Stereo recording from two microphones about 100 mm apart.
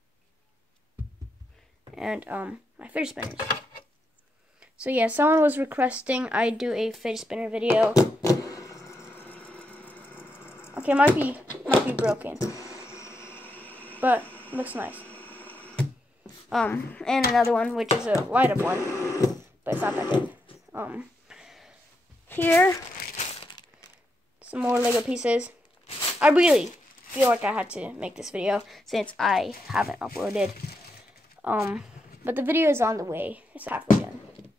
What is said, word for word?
and um, my fidget spinners. So yeah, someone was requesting I do a fidget spinner video. Okay, might be might be broken, but looks nice. Um, and another one, which is a light up one, but it's not that good. Um, here, some more Lego pieces. I really feel like I had to make this video since I haven't uploaded. Um, but the video is on the way. It's halfway done.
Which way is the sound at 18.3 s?
20° right (ahead or behind).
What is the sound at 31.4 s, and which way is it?
A woman's voice, 25° right (ahead or behind).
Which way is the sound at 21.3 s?
5° right (ahead or behind).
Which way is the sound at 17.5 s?
10° left (ahead or behind).